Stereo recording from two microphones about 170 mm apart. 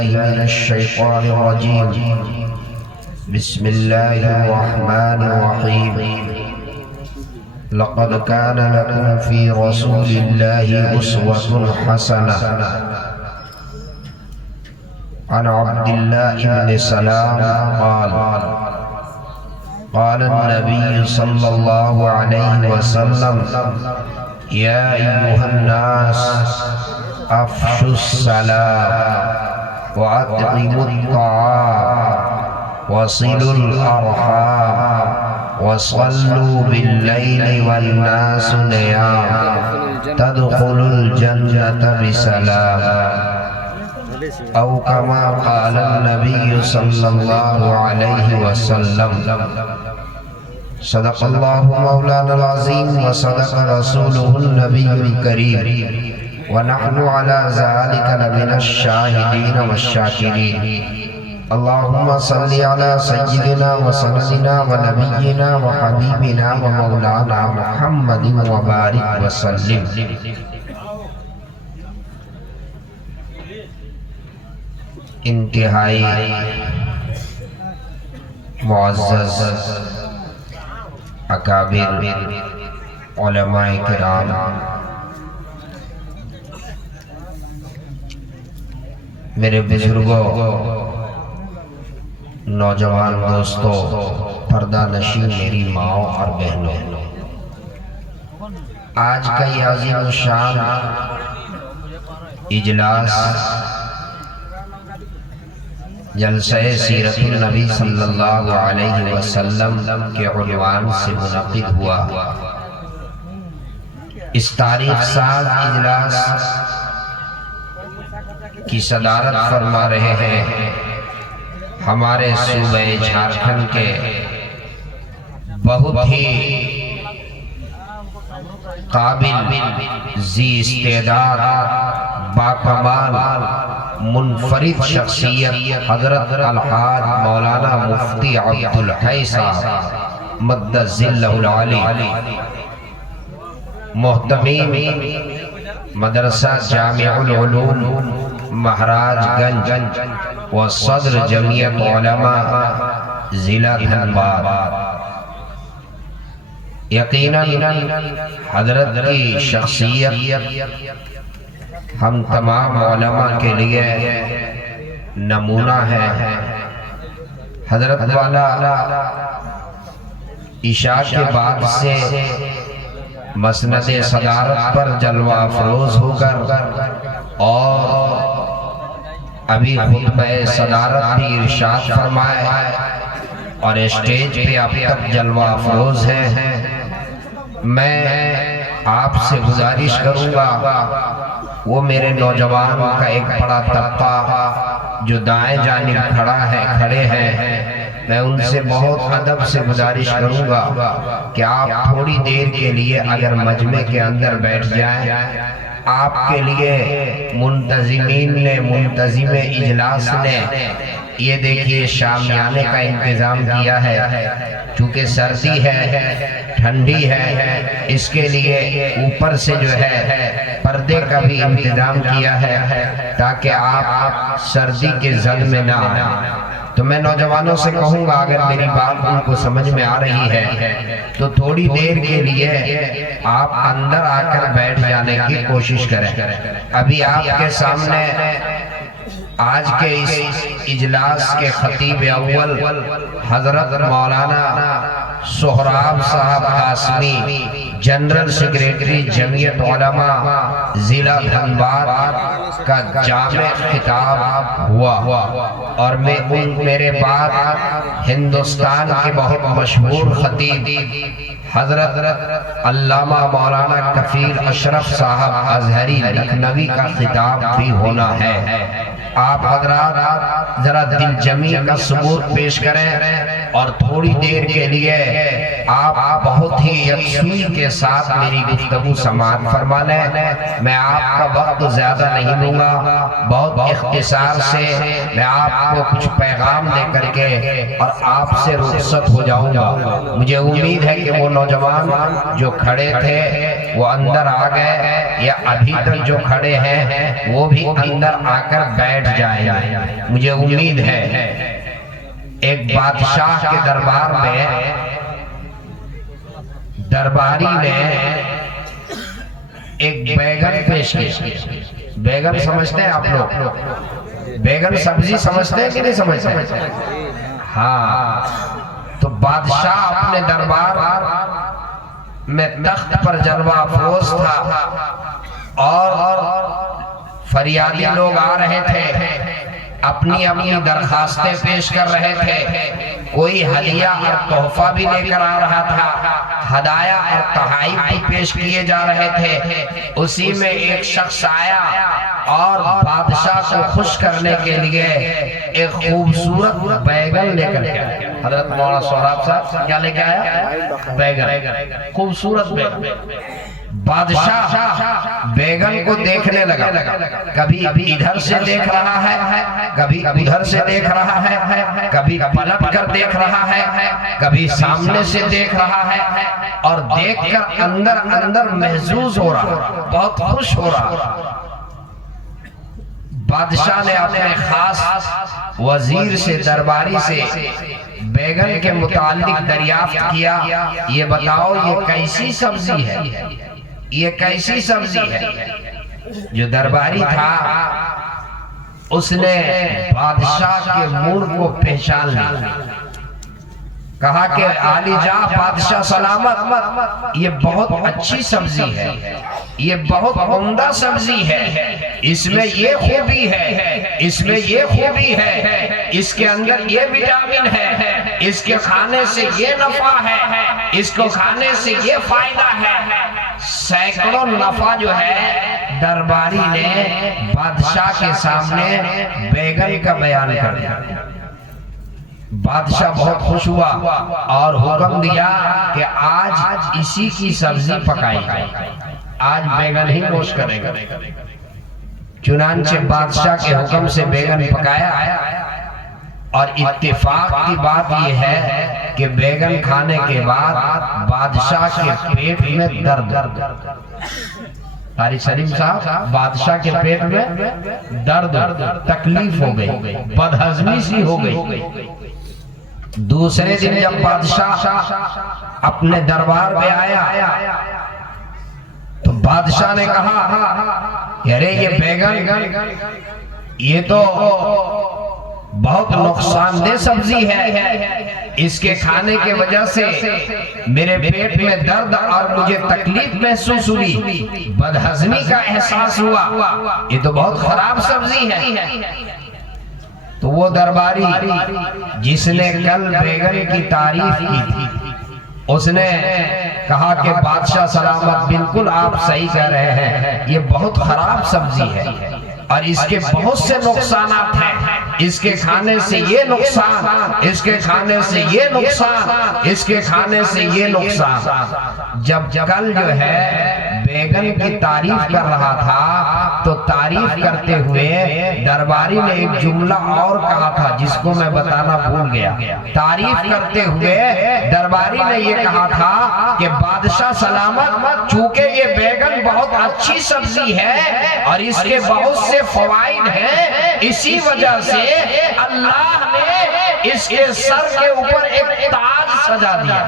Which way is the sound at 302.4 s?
40° right (ahead or behind).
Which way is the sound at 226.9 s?
40° right (ahead or behind).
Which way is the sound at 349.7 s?
40° right (ahead or behind).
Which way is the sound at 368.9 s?
40° right (ahead or behind).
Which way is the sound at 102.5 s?
40° right (ahead or behind).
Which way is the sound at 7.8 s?
40° right (ahead or behind).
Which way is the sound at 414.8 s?
40° right (ahead or behind).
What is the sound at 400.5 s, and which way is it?
A man's voice, 40° right (ahead or behind).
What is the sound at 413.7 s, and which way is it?
A man's voice, 40° right (ahead or behind).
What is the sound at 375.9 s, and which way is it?
A man's voice, 40° right (ahead or behind).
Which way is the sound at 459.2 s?
40° right (ahead or behind).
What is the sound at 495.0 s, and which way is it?
A man's voice, 40° right (ahead or behind).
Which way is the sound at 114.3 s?
40° right (ahead or behind).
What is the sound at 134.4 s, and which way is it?
A man's voice, 40° right (ahead or behind).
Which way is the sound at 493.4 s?
40° right (ahead or behind).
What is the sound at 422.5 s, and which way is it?
A man's voice, 40° right (ahead or behind).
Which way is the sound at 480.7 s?
40° right (ahead or behind).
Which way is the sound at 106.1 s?
40° right (ahead or behind).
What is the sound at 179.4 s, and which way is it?
A man's voice, 40° right (ahead or behind).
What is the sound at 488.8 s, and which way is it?
A man's voice, 40° right (ahead or behind).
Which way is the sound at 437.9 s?
40° right (ahead or behind).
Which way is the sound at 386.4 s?
40° right (ahead or behind).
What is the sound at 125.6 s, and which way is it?
A man's voice, 40° right (ahead or behind).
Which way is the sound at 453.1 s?
40° right (ahead or behind).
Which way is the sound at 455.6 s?
40° right (ahead or behind).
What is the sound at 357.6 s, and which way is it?
A man's voice, 40° right (ahead or behind).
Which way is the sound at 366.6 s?
40° right (ahead or behind).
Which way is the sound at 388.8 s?
40° right (ahead or behind).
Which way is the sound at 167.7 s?
40° right (ahead or behind).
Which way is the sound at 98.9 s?
40° right (ahead or behind).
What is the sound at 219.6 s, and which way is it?
A man's voice, 40° right (ahead or behind).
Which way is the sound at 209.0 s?
40° right (ahead or behind).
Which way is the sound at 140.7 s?
40° right (ahead or behind).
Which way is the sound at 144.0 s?
40° right (ahead or behind).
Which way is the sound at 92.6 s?
40° right (ahead or behind).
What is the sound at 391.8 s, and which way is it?
A man's voice, 40° right (ahead or behind).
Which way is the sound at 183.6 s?
40° right (ahead or behind).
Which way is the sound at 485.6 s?
40° right (ahead or behind).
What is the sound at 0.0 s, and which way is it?
A man's voice, 40° right (ahead or behind).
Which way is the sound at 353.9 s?
40° right (ahead or behind).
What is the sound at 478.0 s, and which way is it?
A man's voice, 40° right (ahead or behind).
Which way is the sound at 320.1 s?
40° right (ahead or behind).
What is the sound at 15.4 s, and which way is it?
A man's voice, 40° right (ahead or behind).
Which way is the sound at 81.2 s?
40° right (ahead or behind).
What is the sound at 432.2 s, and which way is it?
A man's voice, 40° right (ahead or behind).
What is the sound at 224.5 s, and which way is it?
A man's voice, 40° right (ahead or behind).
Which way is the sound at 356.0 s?
40° right (ahead or behind).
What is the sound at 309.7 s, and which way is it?
A man's voice, 40° right (ahead or behind).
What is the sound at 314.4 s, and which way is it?
A man's voice, 40° right (ahead or behind).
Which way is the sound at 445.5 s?
40° right (ahead or behind).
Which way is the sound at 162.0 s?
40° right (ahead or behind).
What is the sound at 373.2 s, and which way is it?
A man's voice, 40° right (ahead or behind).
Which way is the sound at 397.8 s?
40° right (ahead or behind).